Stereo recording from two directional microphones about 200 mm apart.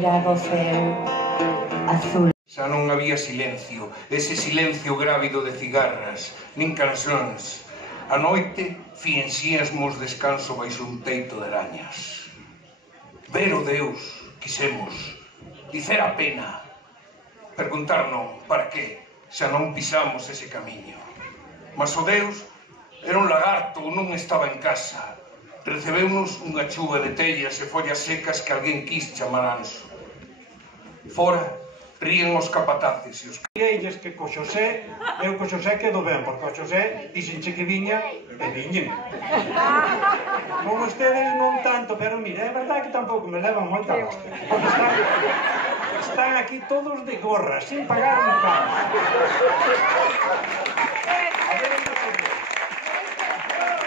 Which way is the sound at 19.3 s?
20° left (ahead or behind).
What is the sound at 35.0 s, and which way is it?
A man's voice, centre (ahead or behind).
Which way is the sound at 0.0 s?
15° left (ahead or behind).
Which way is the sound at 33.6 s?
20° right (ahead or behind).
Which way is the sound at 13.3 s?
20° left (ahead or behind).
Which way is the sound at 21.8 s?
20° left (ahead or behind).